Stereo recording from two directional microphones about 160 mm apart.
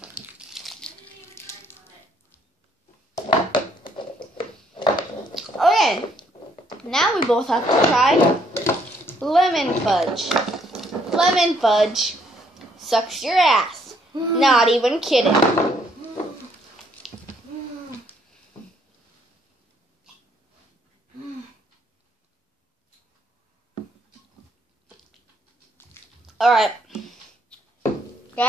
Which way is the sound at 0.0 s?
5° right (ahead or behind).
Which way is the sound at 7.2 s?
5° left (ahead or behind).